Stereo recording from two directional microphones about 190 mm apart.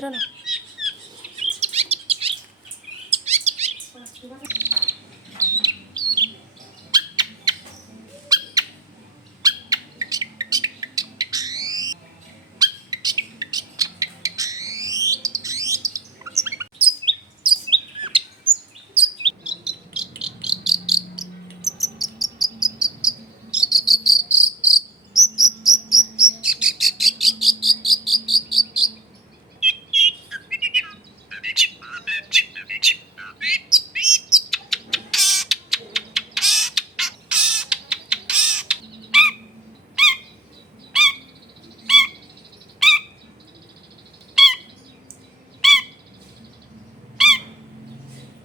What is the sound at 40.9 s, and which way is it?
Owl, 5° right (ahead or behind).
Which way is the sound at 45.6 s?
Centre (ahead or behind).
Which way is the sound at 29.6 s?
5° right (ahead or behind).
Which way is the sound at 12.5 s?
20° right (ahead or behind).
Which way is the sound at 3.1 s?
35° right (ahead or behind).